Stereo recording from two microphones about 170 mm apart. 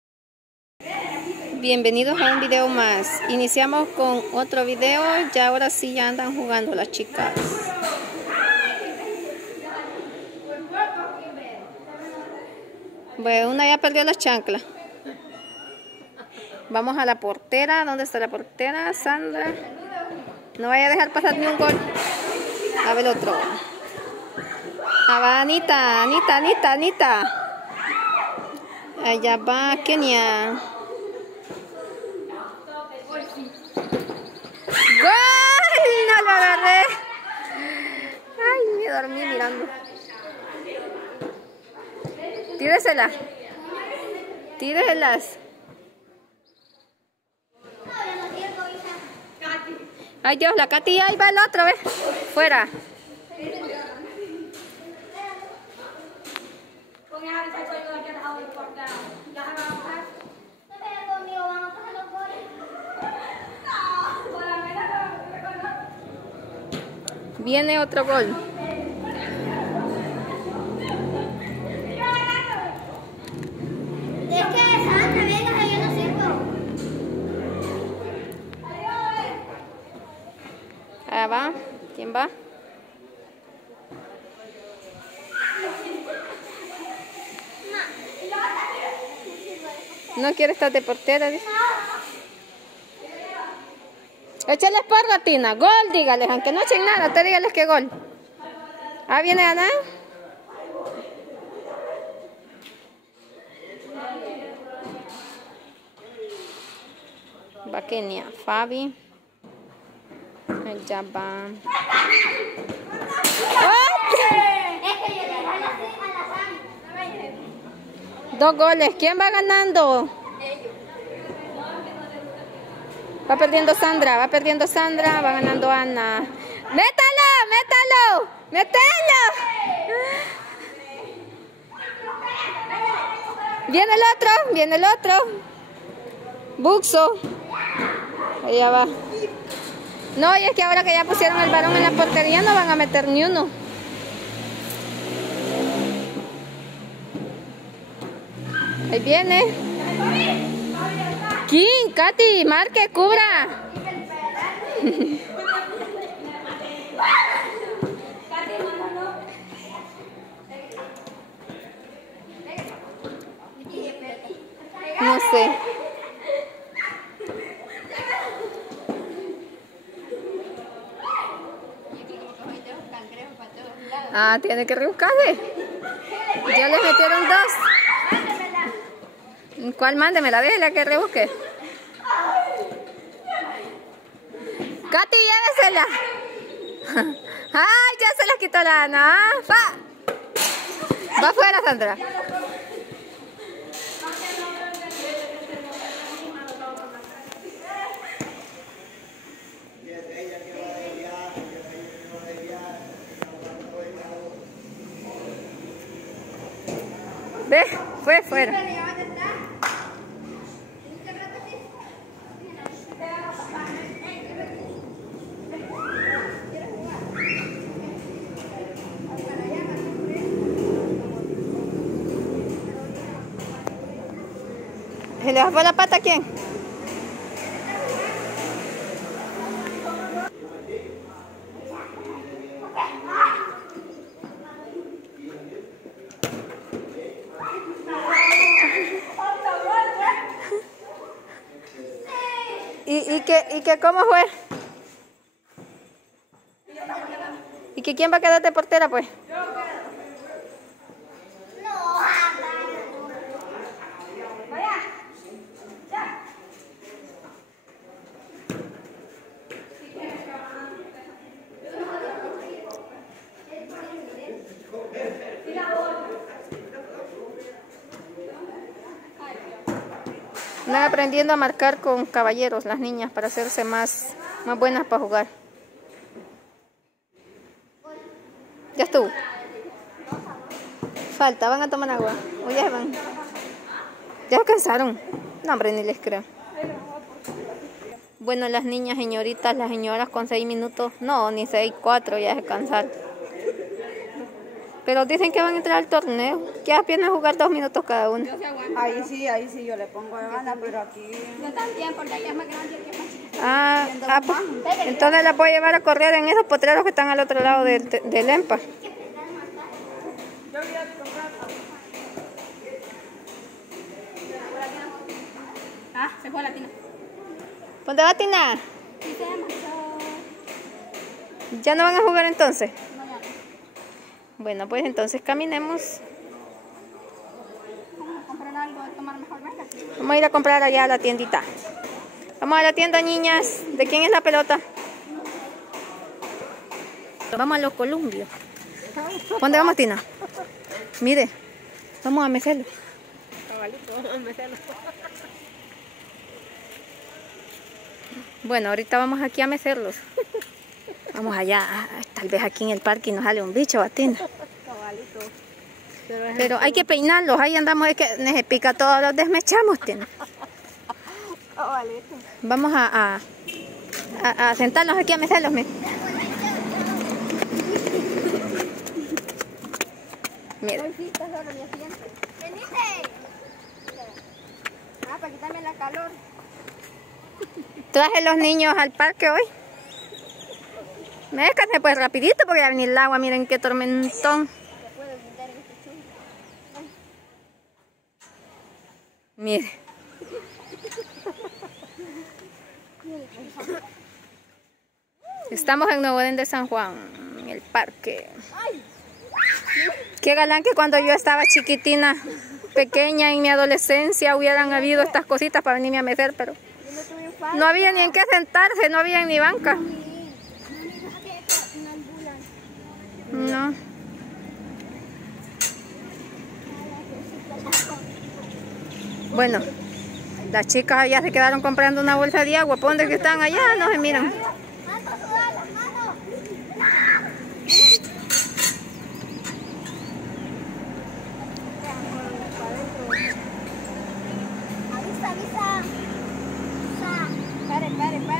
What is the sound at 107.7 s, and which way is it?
A woman's voice, 20° right (ahead or behind).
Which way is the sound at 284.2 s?
20° right (ahead or behind).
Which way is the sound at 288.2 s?
10° right (ahead or behind).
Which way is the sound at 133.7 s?
20° right (ahead or behind).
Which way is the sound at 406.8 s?
15° right (ahead or behind).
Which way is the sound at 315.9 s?
45° left (ahead or behind).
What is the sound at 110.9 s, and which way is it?
A woman's voice, 15° right (ahead or behind).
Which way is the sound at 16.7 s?
25° right (ahead or behind).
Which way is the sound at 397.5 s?
10° right (ahead or behind).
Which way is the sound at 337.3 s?
10° right (ahead or behind).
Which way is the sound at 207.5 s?
10° right (ahead or behind).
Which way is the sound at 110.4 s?
15° right (ahead or behind).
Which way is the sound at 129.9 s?
20° right (ahead or behind).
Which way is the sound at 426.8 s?
35° left (ahead or behind).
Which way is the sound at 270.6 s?
10° right (ahead or behind).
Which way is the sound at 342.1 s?
30° right (ahead or behind).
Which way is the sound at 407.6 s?
10° right (ahead or behind).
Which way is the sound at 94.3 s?
25° right (ahead or behind).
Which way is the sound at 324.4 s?
5° right (ahead or behind).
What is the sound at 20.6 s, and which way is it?
Speech, 15° right (ahead or behind).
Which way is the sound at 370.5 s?
10° right (ahead or behind).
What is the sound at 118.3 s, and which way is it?
A woman's voice, 25° right (ahead or behind).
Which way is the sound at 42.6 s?
15° right (ahead or behind).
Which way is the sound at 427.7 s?
55° right (ahead or behind).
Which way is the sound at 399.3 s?
55° left (ahead or behind).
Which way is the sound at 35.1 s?
20° right (ahead or behind).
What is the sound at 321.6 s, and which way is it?
A man's voice, 15° right (ahead or behind).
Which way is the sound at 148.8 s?
20° right (ahead or behind).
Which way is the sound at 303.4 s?
15° right (ahead or behind).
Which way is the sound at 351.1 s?
25° right (ahead or behind).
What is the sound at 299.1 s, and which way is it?
A woman's voice, centre (ahead or behind).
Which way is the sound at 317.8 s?
40° right (ahead or behind).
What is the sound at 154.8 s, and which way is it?
Speech, 25° right (ahead or behind).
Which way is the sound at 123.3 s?
25° right (ahead or behind).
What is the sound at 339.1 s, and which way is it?
Speech, 20° right (ahead or behind).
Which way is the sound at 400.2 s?
15° right (ahead or behind).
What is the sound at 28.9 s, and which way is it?
A woman's voice, 40° right (ahead or behind).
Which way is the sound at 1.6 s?
45° right (ahead or behind).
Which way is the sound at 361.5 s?
5° right (ahead or behind).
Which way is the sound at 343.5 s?
70° right (ahead or behind).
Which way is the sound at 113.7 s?
30° right (ahead or behind).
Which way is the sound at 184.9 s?
20° right (ahead or behind).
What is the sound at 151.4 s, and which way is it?
A woman's voice, 25° right (ahead or behind).